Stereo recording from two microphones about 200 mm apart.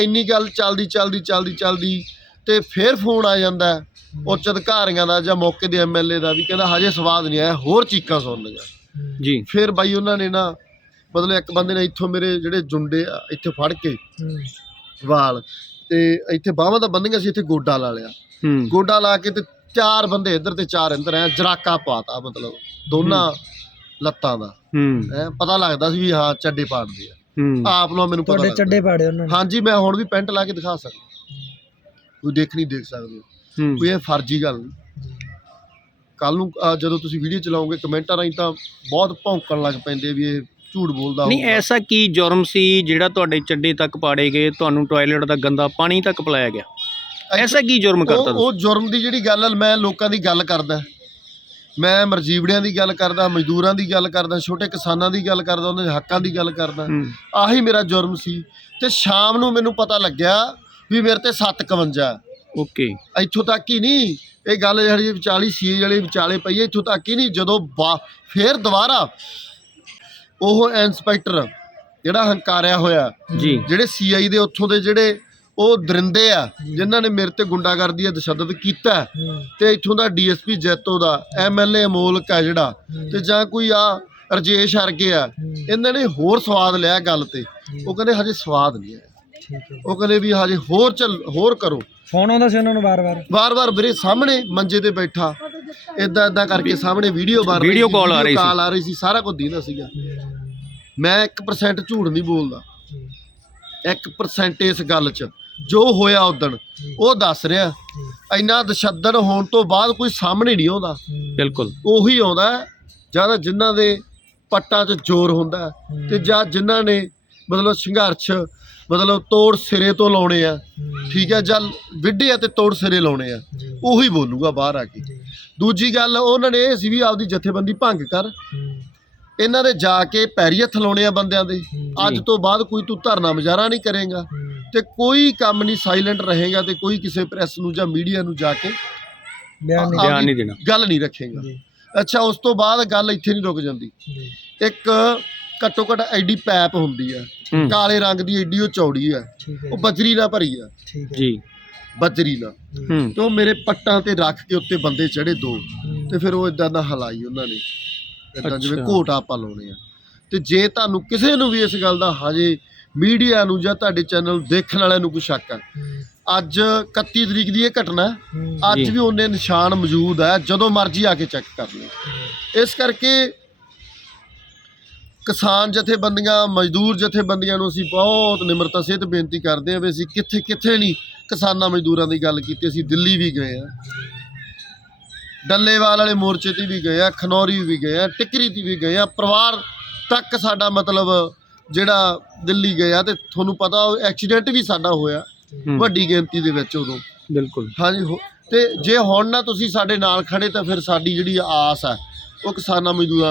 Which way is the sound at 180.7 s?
Centre (ahead or behind).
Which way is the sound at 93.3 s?
Centre (ahead or behind).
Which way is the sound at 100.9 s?
5° left (ahead or behind).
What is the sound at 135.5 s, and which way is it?
Speech, 5° left (ahead or behind).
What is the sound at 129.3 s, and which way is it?
Speech, centre (ahead or behind).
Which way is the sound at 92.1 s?
55° left (ahead or behind).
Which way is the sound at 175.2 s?
5° left (ahead or behind).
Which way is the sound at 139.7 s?
Centre (ahead or behind).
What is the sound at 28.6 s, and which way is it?
Speech, 55° left (ahead or behind).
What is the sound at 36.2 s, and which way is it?
A man's voice, 5° left (ahead or behind).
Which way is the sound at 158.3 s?
Centre (ahead or behind).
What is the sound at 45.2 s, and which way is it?
Speech, centre (ahead or behind).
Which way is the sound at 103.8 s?
5° left (ahead or behind).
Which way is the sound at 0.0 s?
5° left (ahead or behind).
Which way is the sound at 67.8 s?
Centre (ahead or behind).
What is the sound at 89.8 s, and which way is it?
Speech, 5° left (ahead or behind).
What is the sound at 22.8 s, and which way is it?
A man's voice, 5° left (ahead or behind).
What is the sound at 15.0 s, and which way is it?
Speech, 5° left (ahead or behind).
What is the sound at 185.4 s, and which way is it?
Speech, 5° left (ahead or behind).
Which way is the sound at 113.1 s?
5° left (ahead or behind).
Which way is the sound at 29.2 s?
5° left (ahead or behind).